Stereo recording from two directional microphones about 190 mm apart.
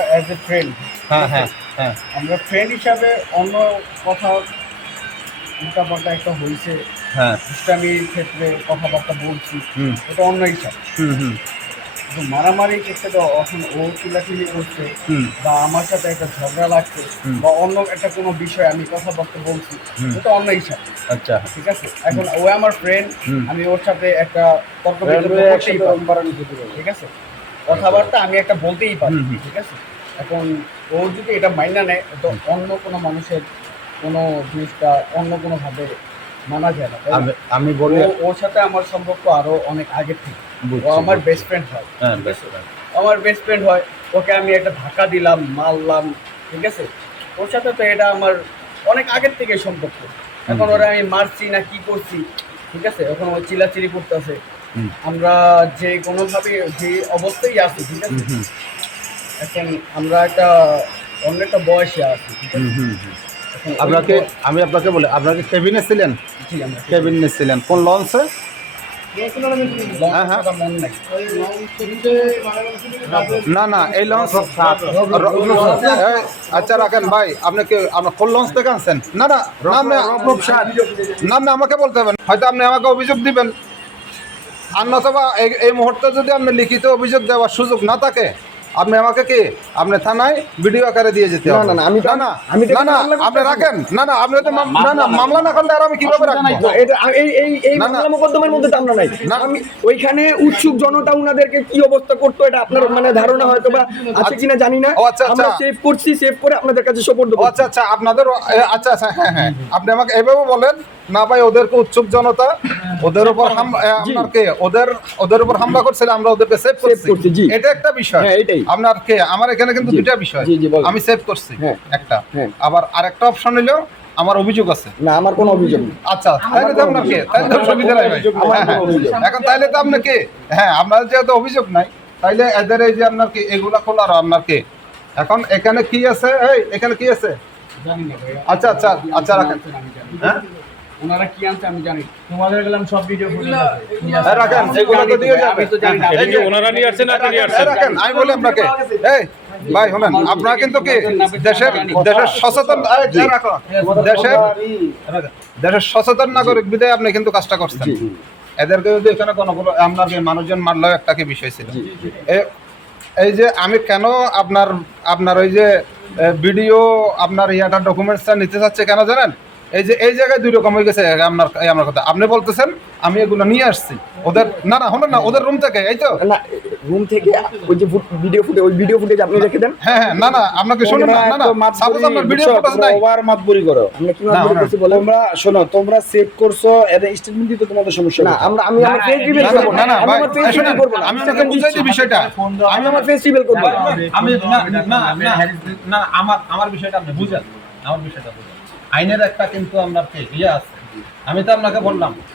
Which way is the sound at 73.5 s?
20° right (ahead or behind).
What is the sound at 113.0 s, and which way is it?
Speech, 15° right (ahead or behind).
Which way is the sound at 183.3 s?
30° left (ahead or behind).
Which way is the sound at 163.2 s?
Centre (ahead or behind).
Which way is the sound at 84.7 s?
15° right (ahead or behind).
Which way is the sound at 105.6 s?
35° left (ahead or behind).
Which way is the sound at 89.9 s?
10° right (ahead or behind).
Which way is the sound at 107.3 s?
5° right (ahead or behind).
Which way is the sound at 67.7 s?
35° right (ahead or behind).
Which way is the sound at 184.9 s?
30° left (ahead or behind).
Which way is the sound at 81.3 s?
20° right (ahead or behind).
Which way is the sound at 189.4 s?
10° left (ahead or behind).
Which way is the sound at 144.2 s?
5° left (ahead or behind).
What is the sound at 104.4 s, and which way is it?
A man's voice, 35° left (ahead or behind).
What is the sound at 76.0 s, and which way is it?
Speech, 15° right (ahead or behind).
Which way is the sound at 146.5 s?
40° left (ahead or behind).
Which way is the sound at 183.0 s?
45° left (ahead or behind).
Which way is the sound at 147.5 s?
Centre (ahead or behind).